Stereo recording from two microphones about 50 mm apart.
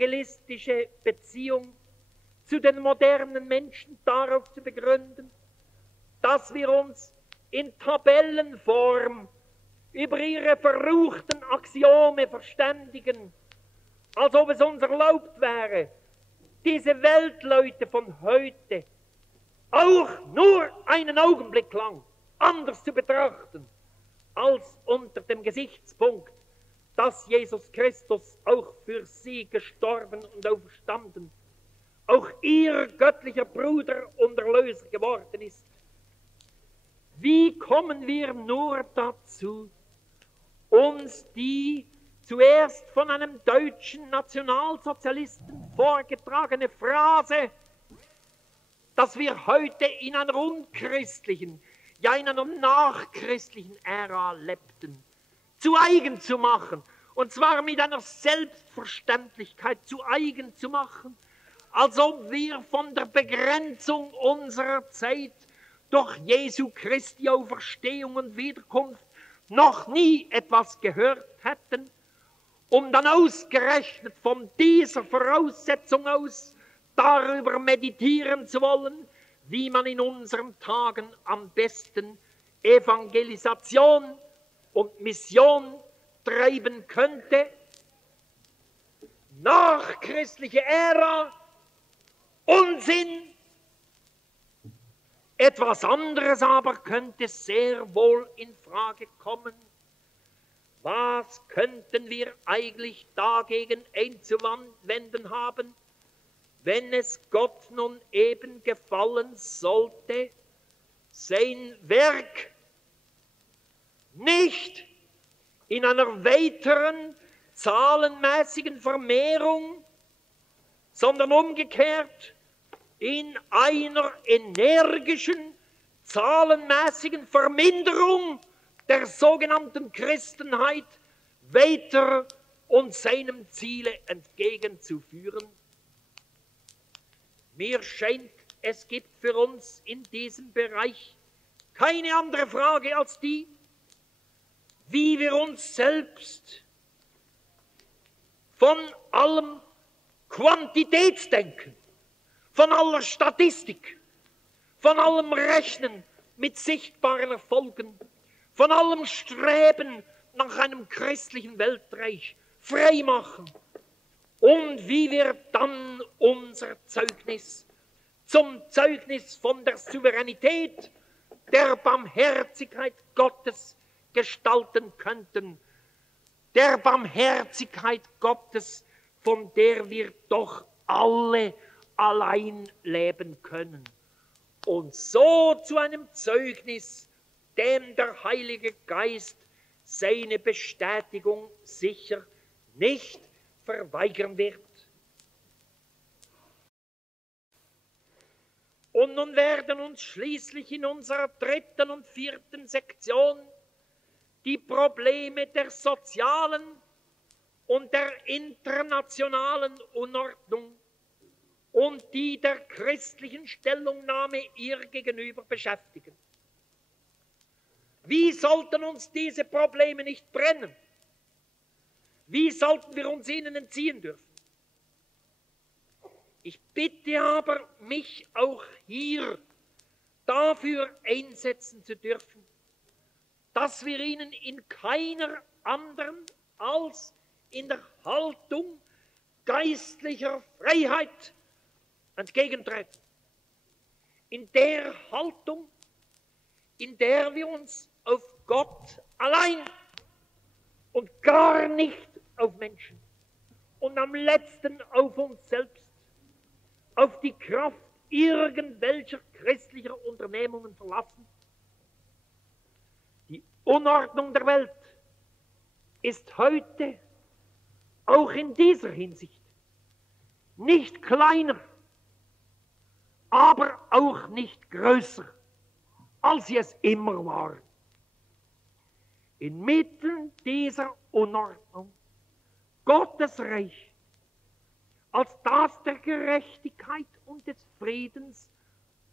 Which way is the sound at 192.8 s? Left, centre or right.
Centre.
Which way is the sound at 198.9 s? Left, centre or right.
Centre.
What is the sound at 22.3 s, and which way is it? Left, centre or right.
A man's voice, centre.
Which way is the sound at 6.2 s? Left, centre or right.
Centre.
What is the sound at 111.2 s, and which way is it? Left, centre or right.
A woman's voice, centre.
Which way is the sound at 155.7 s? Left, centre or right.
Centre.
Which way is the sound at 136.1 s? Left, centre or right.
Centre.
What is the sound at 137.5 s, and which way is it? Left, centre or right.
Speech, centre.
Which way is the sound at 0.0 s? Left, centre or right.
Centre.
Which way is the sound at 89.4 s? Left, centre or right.
Centre.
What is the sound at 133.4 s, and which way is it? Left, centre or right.
Speech, centre.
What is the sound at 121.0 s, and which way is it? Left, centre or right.
A man's voice, centre.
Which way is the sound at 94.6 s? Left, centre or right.
Centre.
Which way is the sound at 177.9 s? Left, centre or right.
Centre.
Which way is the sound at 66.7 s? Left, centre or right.
Centre.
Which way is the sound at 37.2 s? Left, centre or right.
Centre.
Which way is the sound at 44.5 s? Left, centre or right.
Centre.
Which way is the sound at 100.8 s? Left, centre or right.
Centre.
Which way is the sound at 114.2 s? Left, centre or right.
Centre.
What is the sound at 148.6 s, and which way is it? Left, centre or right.
A woman's voice, centre.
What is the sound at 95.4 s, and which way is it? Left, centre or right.
A man's voice, centre.